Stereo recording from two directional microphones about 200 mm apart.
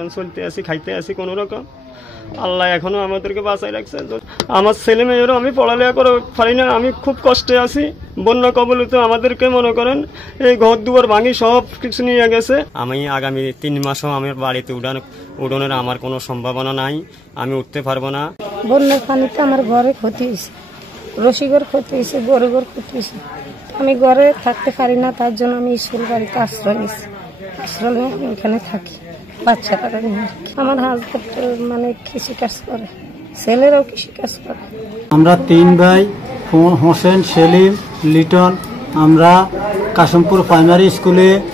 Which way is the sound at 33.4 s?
10° right (ahead or behind).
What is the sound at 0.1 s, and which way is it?
Speech, 5° right (ahead or behind).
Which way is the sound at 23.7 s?
15° right (ahead or behind).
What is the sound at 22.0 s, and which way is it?
Speech, 10° right (ahead or behind).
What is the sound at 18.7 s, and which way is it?
Speech, 25° right (ahead or behind).